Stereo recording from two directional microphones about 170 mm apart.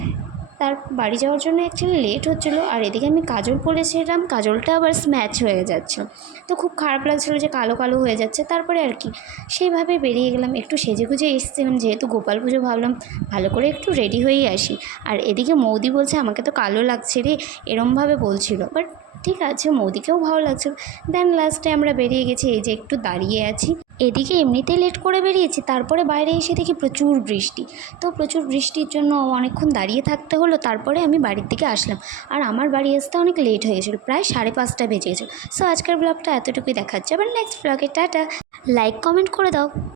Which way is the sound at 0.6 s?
45° right (ahead or behind).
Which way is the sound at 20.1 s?
50° right (ahead or behind).